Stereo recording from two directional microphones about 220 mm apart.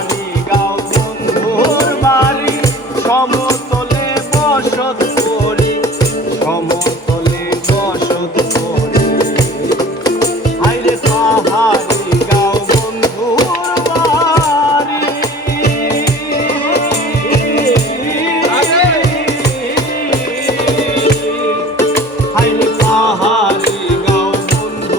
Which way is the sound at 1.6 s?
15° left (ahead or behind).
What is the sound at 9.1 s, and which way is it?
Music, 15° left (ahead or behind).